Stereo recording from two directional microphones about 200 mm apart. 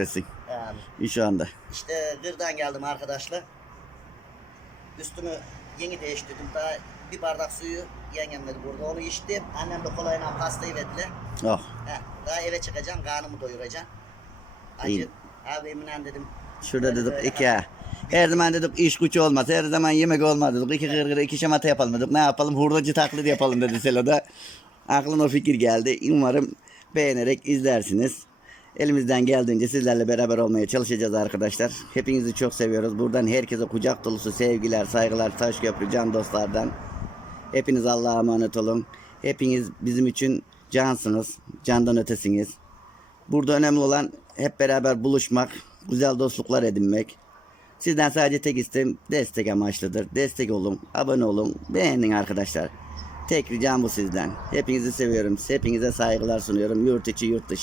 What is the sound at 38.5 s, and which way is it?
A man's voice, 5° left (ahead or behind).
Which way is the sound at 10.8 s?
Centre (ahead or behind).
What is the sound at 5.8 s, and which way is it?
A man's voice, 5° left (ahead or behind).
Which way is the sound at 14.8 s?
5° left (ahead or behind).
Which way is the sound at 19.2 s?
5° left (ahead or behind).